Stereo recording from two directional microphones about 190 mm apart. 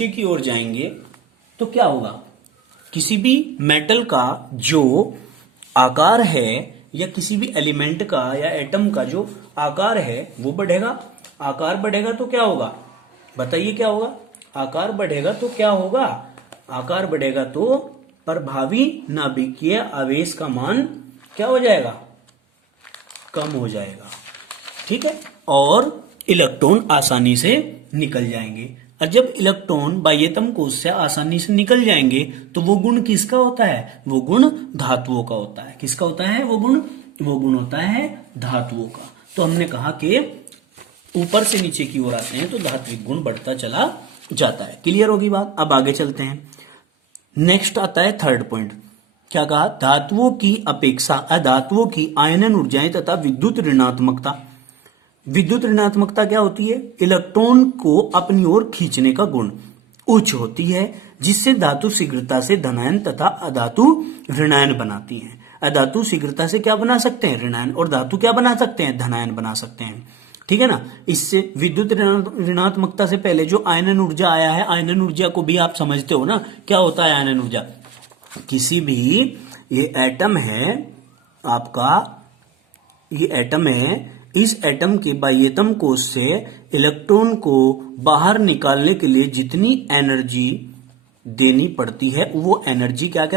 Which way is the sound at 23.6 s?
15° right (ahead or behind).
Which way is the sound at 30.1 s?
35° right (ahead or behind).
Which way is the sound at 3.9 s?
20° right (ahead or behind).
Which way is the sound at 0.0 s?
30° right (ahead or behind).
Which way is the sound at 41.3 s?
35° right (ahead or behind).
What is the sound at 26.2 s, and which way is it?
Speech, 40° right (ahead or behind).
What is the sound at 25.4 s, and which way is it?
Speech, 25° right (ahead or behind).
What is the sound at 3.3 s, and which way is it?
Speech, 45° right (ahead or behind).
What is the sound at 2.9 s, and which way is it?
Speech, 30° right (ahead or behind).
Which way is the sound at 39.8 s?
50° right (ahead or behind).